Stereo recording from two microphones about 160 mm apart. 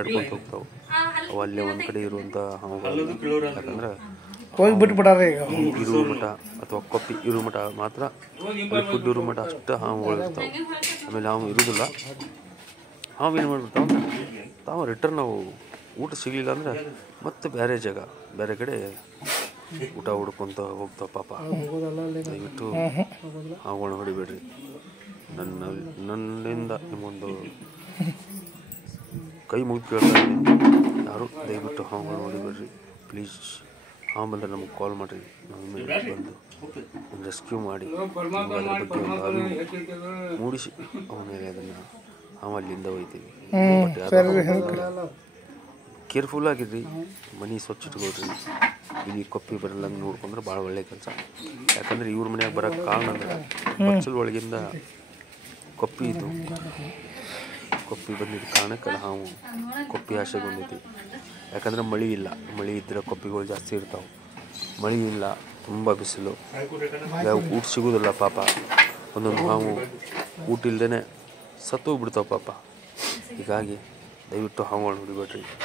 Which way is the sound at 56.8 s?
Centre (ahead or behind).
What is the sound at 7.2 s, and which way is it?
Speech, 5° left (ahead or behind).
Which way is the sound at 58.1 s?
10° left (ahead or behind).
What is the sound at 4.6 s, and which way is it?
Speech, 15° left (ahead or behind).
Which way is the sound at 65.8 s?
5° left (ahead or behind).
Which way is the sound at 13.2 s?
10° left (ahead or behind).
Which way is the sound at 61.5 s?
5° left (ahead or behind).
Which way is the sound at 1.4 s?
15° left (ahead or behind).